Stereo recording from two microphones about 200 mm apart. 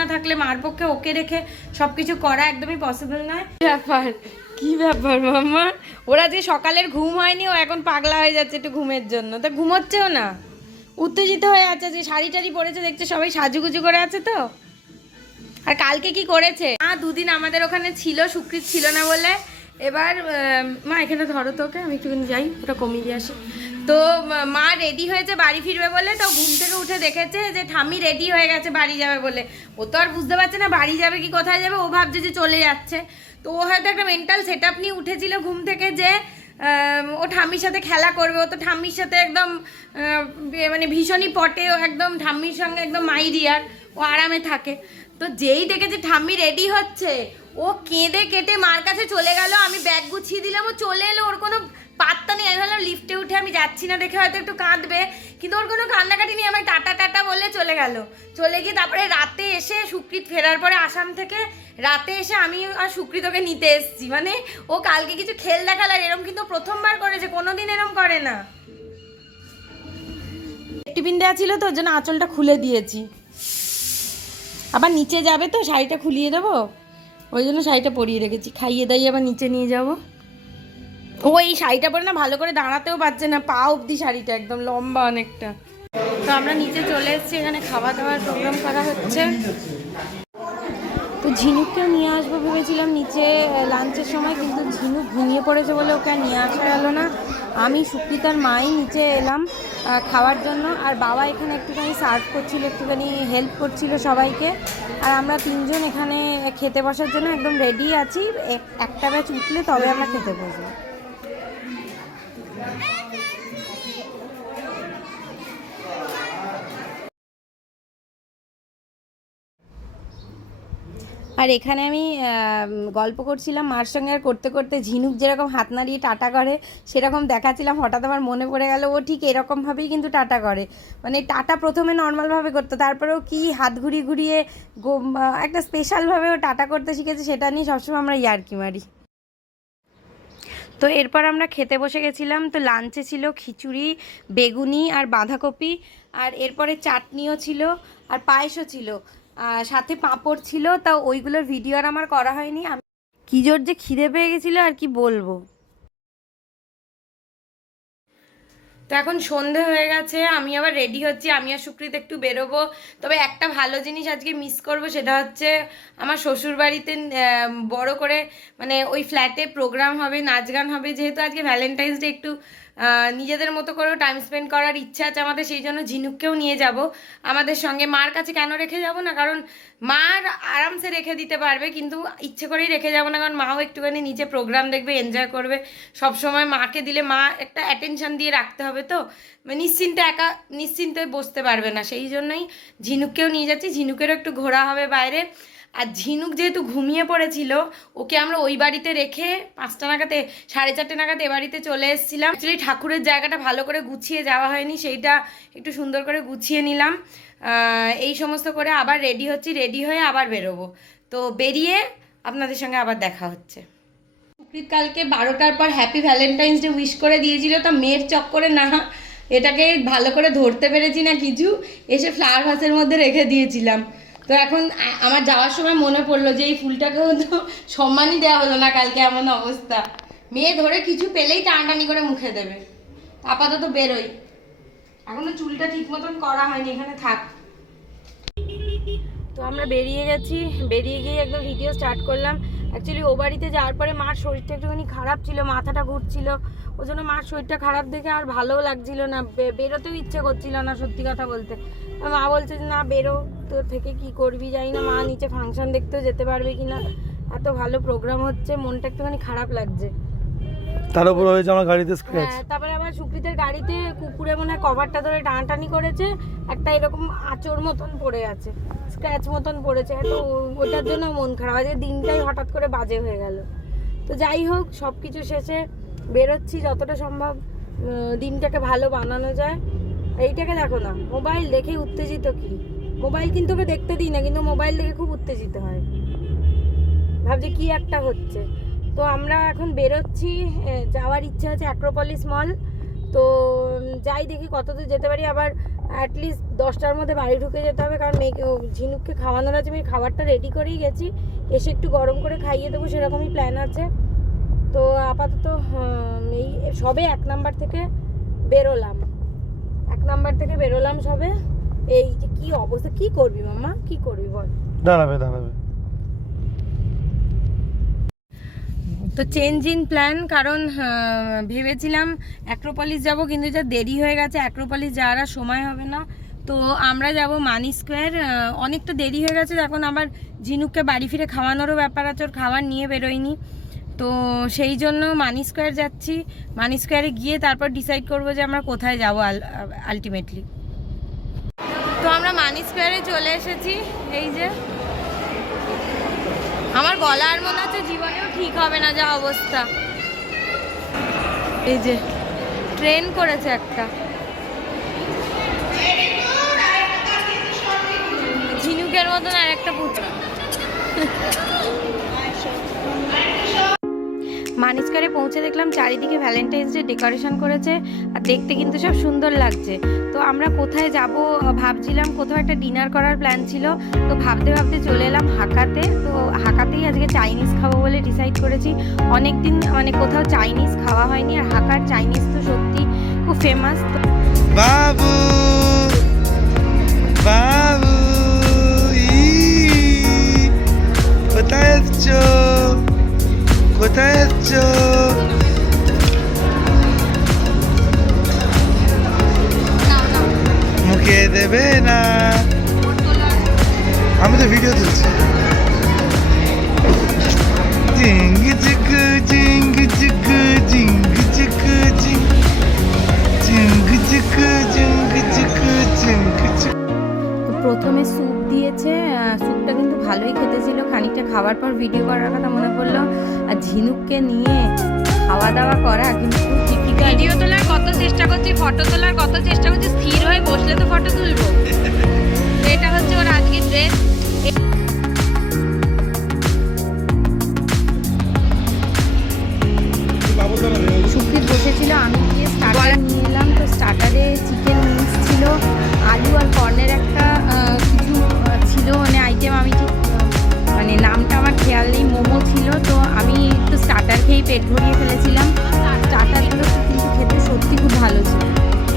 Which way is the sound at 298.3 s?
80° left.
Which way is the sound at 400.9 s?
5° right (ahead or behind).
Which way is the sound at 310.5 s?
60° left (ahead or behind).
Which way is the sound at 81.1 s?
5° right (ahead or behind).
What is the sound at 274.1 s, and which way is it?
Speech, 30° left (ahead or behind).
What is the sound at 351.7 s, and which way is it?
Speech, 5° right (ahead or behind).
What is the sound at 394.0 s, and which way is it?
Music, 10° right (ahead or behind).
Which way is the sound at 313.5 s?
80° left.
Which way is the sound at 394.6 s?
Centre (ahead or behind).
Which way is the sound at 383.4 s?
20° left (ahead or behind).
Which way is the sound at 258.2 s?
30° left (ahead or behind).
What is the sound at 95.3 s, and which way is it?
A woman's voice, 20° left (ahead or behind).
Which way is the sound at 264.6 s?
30° left (ahead or behind).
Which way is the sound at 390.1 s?
10° right (ahead or behind).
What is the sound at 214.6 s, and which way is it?
A woman's voice, 45° right (ahead or behind).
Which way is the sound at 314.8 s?
25° left (ahead or behind).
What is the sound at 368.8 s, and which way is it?
Speech, 25° left (ahead or behind).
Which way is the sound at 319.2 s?
10° right (ahead or behind).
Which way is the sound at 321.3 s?
10° left (ahead or behind).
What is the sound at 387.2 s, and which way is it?
Music, 5° right (ahead or behind).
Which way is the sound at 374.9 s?
20° left (ahead or behind).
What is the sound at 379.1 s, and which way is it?
Speech, 20° left (ahead or behind).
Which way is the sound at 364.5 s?
20° left (ahead or behind).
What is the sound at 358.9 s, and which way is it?
Speech, centre (ahead or behind).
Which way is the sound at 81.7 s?
15° right (ahead or behind).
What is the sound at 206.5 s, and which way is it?
A woman's voice, 5° right (ahead or behind).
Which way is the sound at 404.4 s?
15° right (ahead or behind).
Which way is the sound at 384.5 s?
5° right (ahead or behind).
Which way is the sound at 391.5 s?
10° right (ahead or behind).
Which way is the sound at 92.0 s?
25° left (ahead or behind).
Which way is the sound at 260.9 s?
30° left (ahead or behind).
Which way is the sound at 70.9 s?
20° right (ahead or behind).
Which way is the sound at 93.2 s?
25° left (ahead or behind).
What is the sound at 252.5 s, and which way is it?
Speech, 30° left (ahead or behind).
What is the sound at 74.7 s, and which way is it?
A woman's voice, 25° right (ahead or behind).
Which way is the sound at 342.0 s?
Centre (ahead or behind).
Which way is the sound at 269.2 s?
30° left (ahead or behind).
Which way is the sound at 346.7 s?
Centre (ahead or behind).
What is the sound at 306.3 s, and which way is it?
Speech, 65° left (ahead or behind).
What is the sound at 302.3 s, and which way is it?
Speech, 65° left (ahead or behind).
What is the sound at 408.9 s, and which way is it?
Music, 10° right (ahead or behind).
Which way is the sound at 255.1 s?
30° left (ahead or behind).